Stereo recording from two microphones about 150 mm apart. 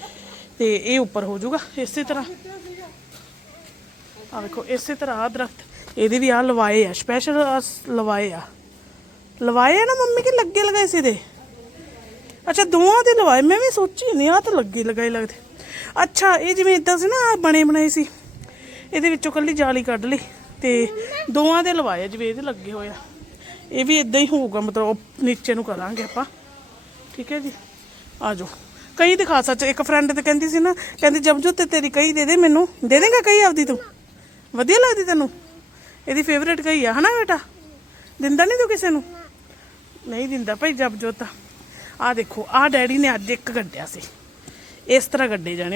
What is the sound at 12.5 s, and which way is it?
Speech, 15° right (ahead or behind).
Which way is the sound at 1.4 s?
10° right (ahead or behind).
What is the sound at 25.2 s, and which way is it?
Speech, 10° right (ahead or behind).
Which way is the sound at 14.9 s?
10° right (ahead or behind).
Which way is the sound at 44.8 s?
5° right (ahead or behind).